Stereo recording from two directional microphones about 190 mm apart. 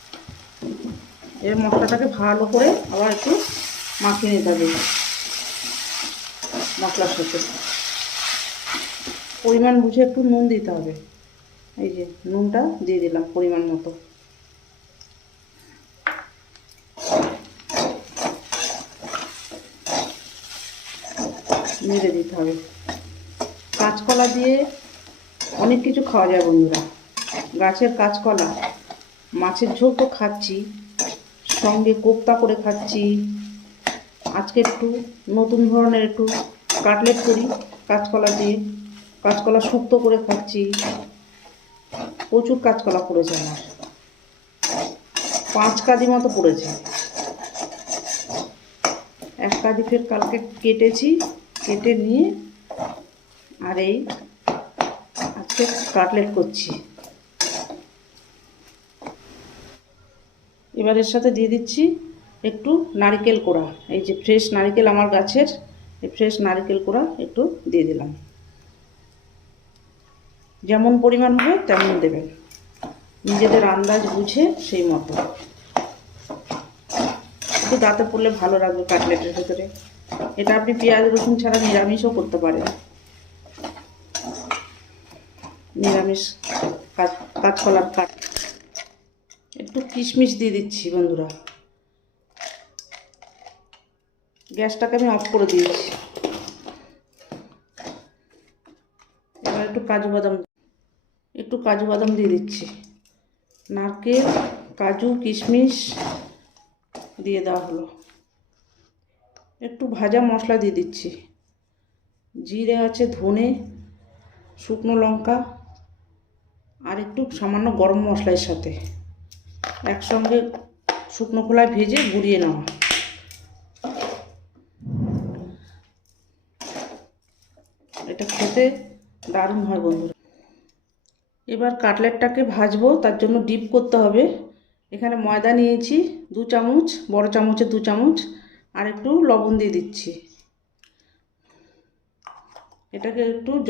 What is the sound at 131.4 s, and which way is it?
Speech, 55° left (ahead or behind).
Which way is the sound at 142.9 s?
55° left (ahead or behind).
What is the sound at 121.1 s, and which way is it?
Speech, 50° left (ahead or behind).